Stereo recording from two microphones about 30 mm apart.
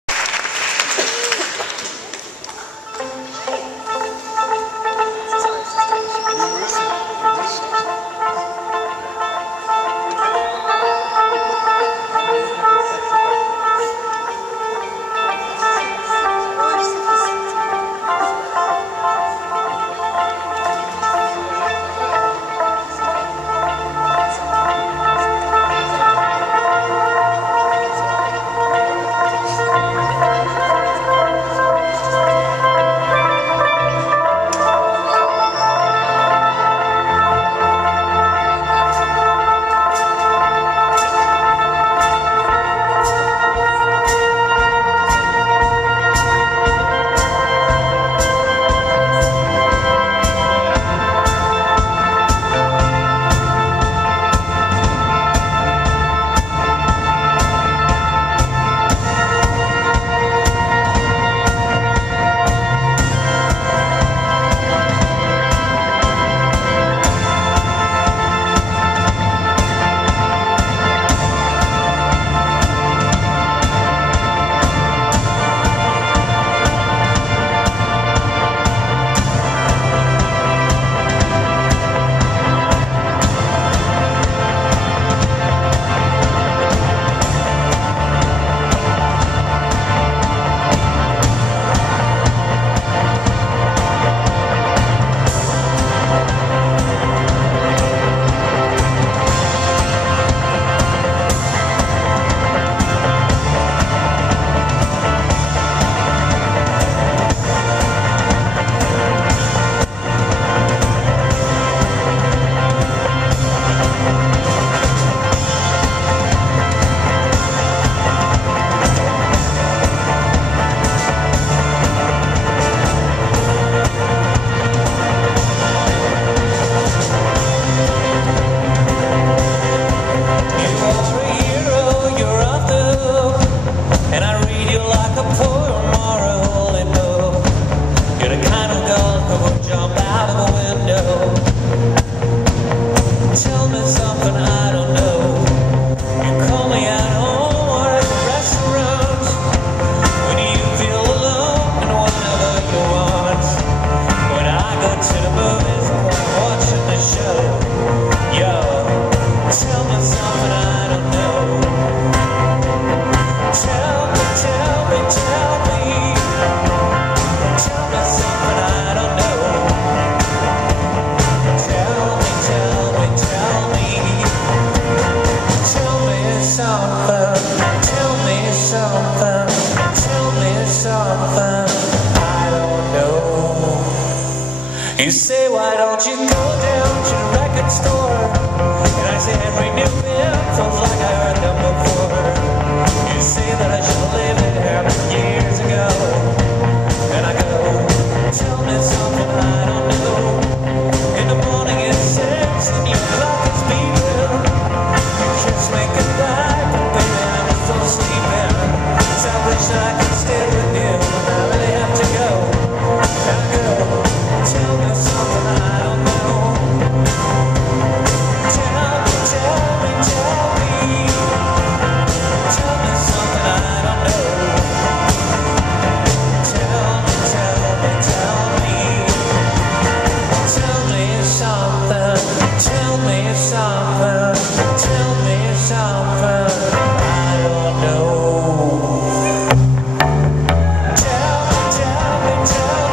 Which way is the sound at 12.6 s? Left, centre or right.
Right.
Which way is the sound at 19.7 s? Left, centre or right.
Centre.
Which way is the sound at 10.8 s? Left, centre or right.
Right.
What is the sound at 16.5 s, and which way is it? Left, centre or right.
Music, right.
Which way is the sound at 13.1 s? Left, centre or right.
Right.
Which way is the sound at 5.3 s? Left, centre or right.
Right.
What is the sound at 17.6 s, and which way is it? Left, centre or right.
Music, right.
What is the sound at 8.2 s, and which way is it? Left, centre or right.
Music, right.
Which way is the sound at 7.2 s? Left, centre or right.
Right.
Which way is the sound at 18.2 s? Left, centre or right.
Right.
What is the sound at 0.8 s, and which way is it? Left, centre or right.
Applause, right.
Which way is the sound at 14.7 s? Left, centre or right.
Centre.